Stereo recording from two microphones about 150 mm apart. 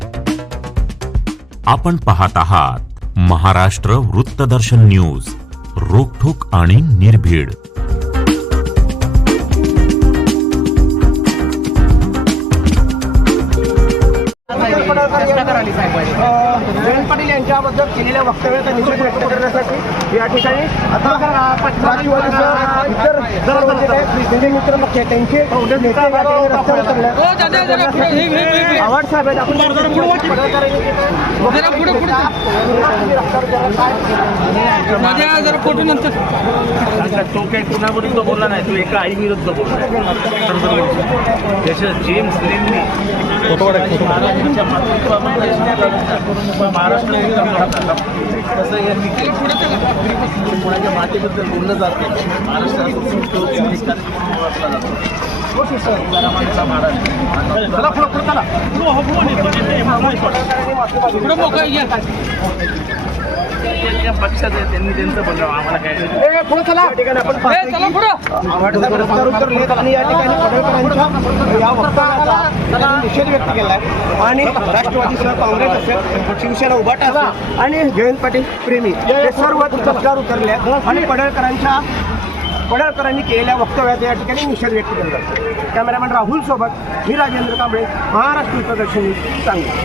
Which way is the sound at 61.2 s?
80° right.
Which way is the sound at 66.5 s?
30° left (ahead or behind).